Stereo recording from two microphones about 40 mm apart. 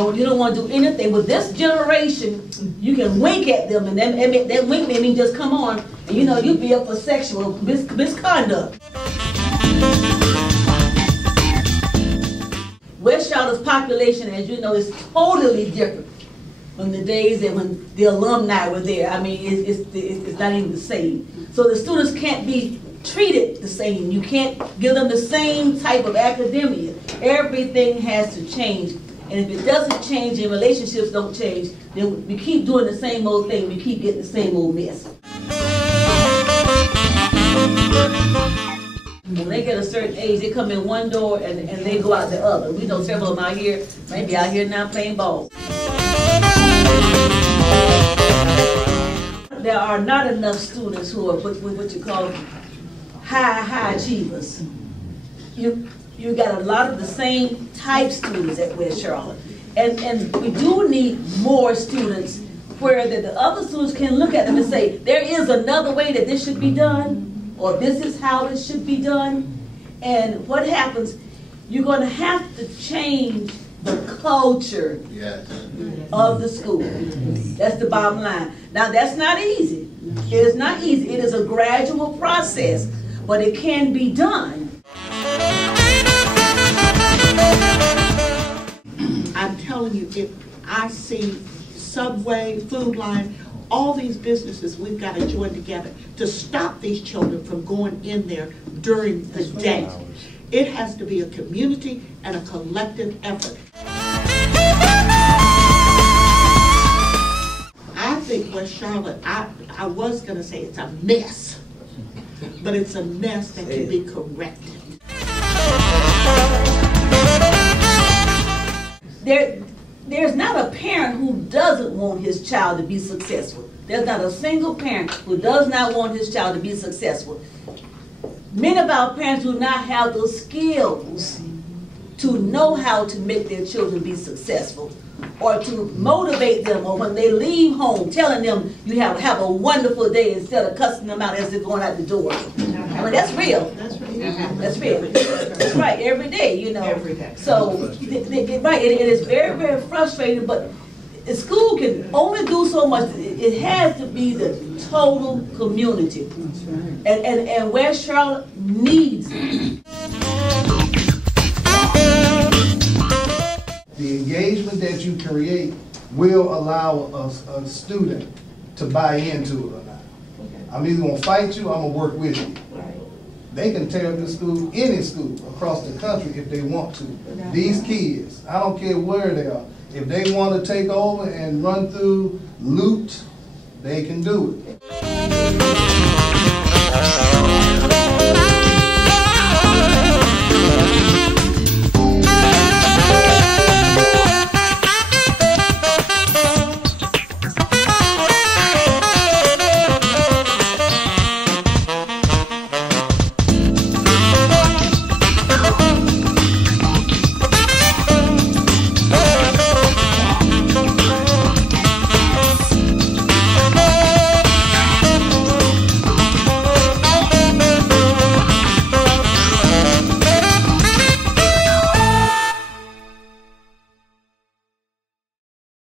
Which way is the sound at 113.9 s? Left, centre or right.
Centre.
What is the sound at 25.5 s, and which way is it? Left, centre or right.
Speech, centre.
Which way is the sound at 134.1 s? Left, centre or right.
Right.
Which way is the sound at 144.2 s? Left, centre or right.
Centre.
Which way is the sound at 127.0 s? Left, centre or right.
Centre.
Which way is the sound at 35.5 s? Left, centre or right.
Centre.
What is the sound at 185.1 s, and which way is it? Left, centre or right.
Music, centre.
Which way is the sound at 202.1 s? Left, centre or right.
Centre.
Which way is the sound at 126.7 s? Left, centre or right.
Right.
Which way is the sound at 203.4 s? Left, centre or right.
Right.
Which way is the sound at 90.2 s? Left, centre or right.
Centre.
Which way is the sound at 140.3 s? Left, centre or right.
Centre.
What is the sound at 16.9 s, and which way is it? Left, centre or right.
A woman's voice, centre.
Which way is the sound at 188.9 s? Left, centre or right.
Centre.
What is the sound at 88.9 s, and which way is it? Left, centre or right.
Music, centre.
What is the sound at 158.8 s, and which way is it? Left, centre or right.
Speech, centre.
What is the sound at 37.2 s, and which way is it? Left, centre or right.
Music, centre.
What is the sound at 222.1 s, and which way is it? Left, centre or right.
Music, centre.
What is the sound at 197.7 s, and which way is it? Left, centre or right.
Music, centre.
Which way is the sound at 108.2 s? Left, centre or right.
Centre.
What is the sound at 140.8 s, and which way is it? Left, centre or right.
A woman's voice, centre.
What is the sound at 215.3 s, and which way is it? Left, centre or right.
Music, right.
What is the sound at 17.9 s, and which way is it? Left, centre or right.
A woman's voice, centre.